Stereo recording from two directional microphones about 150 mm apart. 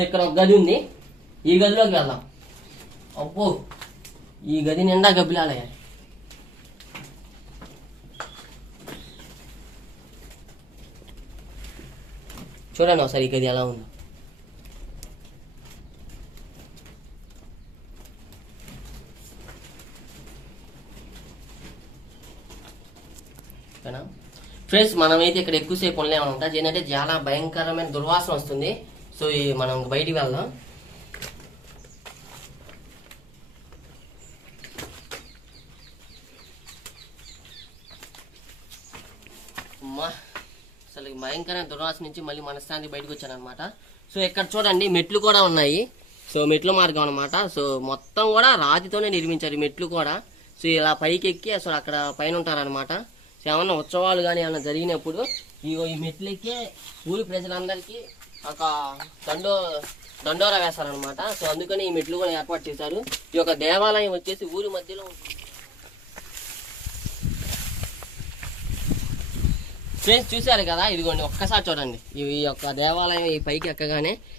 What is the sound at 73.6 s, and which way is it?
Speech, 85° left.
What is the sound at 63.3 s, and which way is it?
Speech, centre (ahead or behind).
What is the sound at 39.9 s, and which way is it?
Speech, 15° left (ahead or behind).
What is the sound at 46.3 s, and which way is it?
Speech, 50° left (ahead or behind).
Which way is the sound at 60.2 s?
5° left (ahead or behind).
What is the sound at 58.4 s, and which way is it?
Speech, centre (ahead or behind).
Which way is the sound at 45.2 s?
35° left (ahead or behind).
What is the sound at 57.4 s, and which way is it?
Speech, 15° right (ahead or behind).